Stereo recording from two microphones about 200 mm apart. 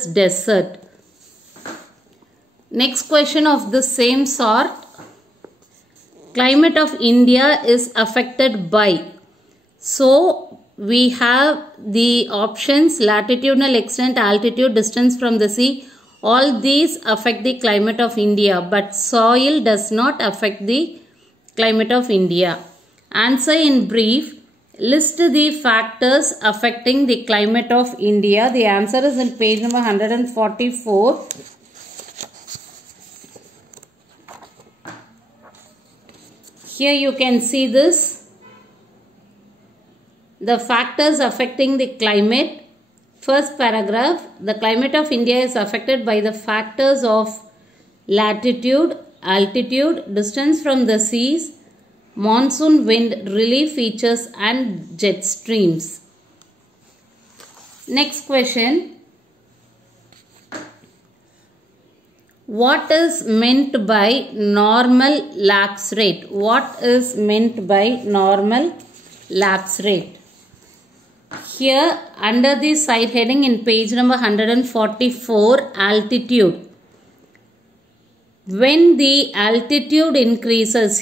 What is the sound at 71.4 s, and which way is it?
A woman's voice, 5° right (ahead or behind).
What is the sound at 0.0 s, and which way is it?
A woman's voice, 5° right (ahead or behind).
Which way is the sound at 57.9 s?
5° right (ahead or behind).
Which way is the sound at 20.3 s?
Centre (ahead or behind).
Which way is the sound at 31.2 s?
40° right (ahead or behind).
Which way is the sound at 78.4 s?
Centre (ahead or behind).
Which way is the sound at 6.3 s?
Centre (ahead or behind).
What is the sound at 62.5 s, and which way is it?
A woman's voice, 5° right (ahead or behind).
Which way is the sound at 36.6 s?
10° right (ahead or behind).